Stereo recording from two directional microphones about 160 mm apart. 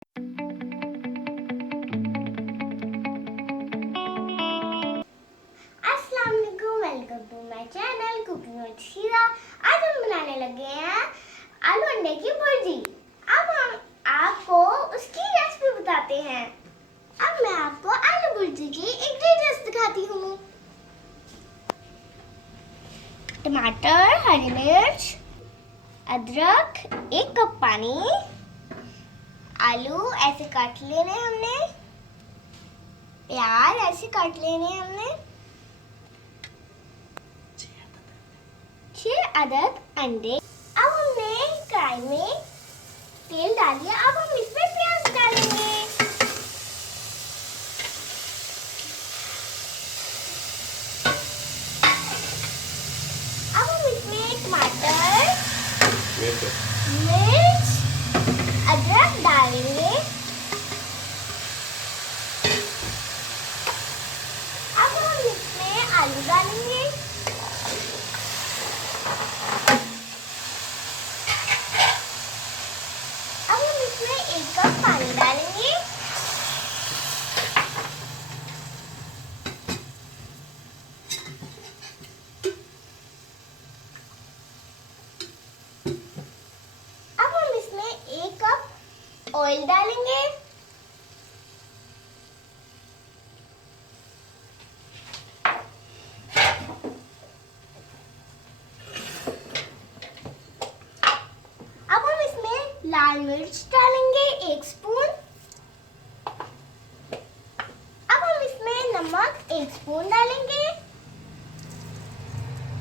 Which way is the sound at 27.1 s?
40° left (ahead or behind).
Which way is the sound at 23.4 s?
50° left (ahead or behind).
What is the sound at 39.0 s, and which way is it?
A child's voice, 45° left (ahead or behind).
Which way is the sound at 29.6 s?
40° left (ahead or behind).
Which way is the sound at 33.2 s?
25° left (ahead or behind).